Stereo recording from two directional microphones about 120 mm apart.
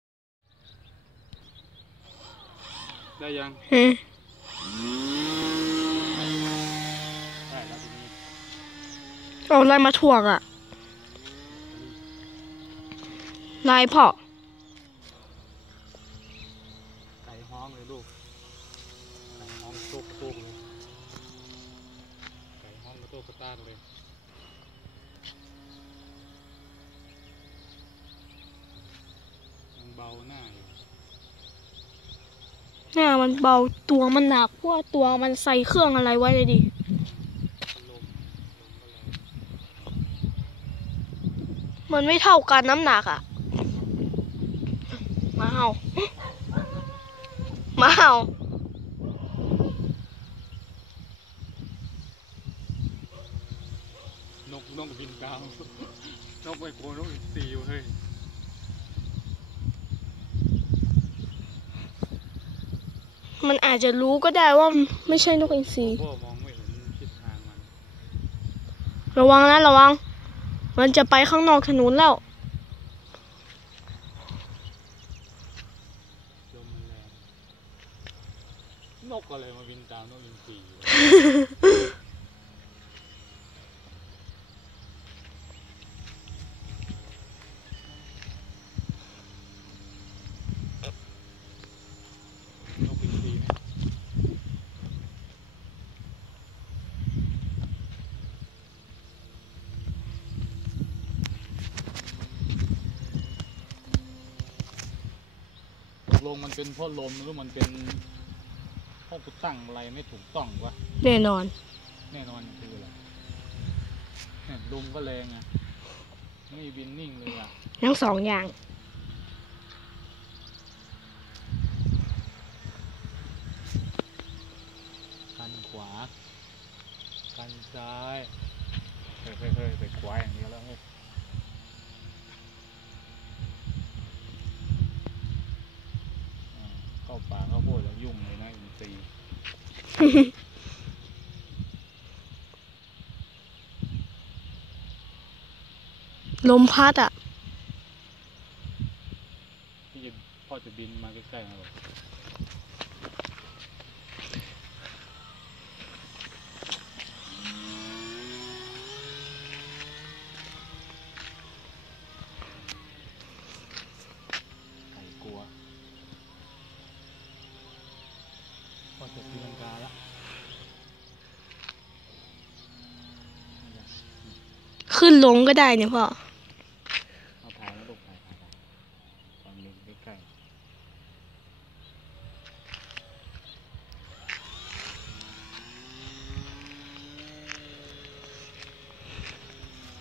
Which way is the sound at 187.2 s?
5° left (ahead or behind).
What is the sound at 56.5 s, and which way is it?
Speech, centre (ahead or behind).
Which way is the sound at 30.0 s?
50° left (ahead or behind).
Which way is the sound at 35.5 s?
30° left (ahead or behind).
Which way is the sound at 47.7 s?
Centre (ahead or behind).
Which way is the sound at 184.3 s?
10° right (ahead or behind).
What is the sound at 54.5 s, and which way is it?
A man's voice, 55° left (ahead or behind).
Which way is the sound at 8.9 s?
10° right (ahead or behind).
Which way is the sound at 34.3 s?
40° left (ahead or behind).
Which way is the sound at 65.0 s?
35° right (ahead or behind).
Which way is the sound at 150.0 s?
45° right (ahead or behind).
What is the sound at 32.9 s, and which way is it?
Speech, 15° left (ahead or behind).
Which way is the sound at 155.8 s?
5° right (ahead or behind).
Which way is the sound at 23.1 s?
70° left (ahead or behind).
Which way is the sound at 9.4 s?
5° right (ahead or behind).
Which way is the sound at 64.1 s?
5° left (ahead or behind).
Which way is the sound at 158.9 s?
25° right (ahead or behind).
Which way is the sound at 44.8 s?
Centre (ahead or behind).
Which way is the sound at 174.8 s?
Centre (ahead or behind).